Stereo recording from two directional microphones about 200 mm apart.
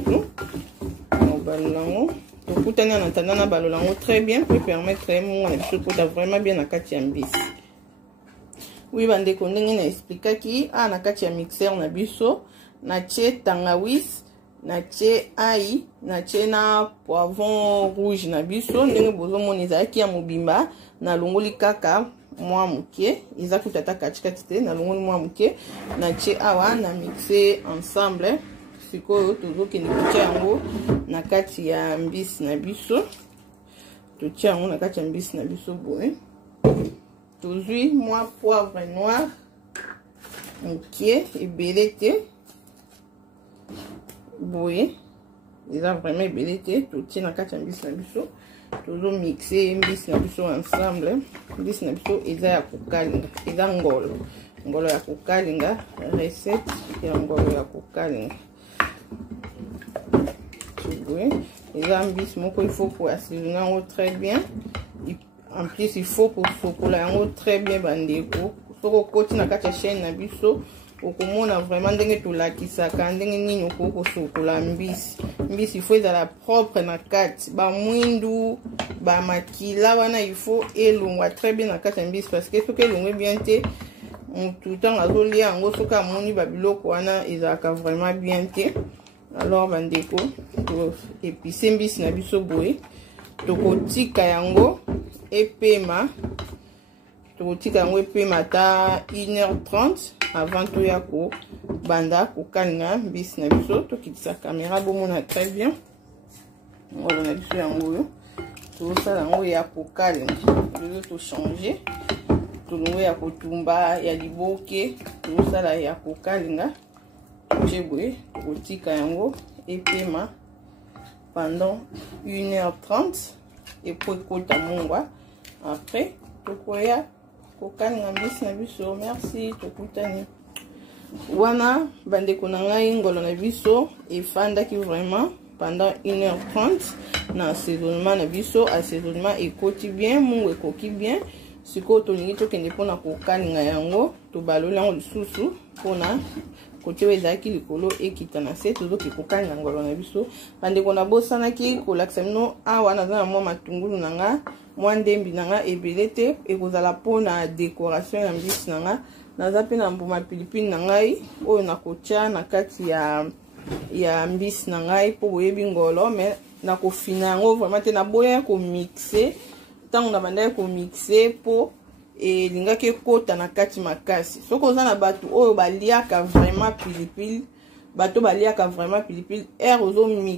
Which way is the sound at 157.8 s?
30° right (ahead or behind).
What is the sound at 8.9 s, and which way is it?
A woman's voice, 35° right (ahead or behind).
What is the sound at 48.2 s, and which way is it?
Speech, 55° right (ahead or behind).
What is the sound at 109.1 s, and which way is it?
Speech, 15° right (ahead or behind).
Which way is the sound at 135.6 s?
40° right (ahead or behind).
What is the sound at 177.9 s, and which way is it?
Speech, 30° right (ahead or behind).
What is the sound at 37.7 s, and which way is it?
Speech, 50° right (ahead or behind).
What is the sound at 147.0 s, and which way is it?
Speech, 40° right (ahead or behind).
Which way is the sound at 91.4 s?
45° right (ahead or behind).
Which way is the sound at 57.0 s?
50° right (ahead or behind).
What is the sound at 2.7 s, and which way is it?
A woman's voice, 40° right (ahead or behind).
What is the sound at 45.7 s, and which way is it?
Speech, 40° right (ahead or behind).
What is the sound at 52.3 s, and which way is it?
Speech, 40° right (ahead or behind).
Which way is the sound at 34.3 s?
35° right (ahead or behind).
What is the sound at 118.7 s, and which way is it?
Speech, 25° right (ahead or behind).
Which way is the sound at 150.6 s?
30° right (ahead or behind).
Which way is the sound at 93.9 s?
40° right (ahead or behind).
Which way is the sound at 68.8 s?
45° right (ahead or behind).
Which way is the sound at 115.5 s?
30° right (ahead or behind).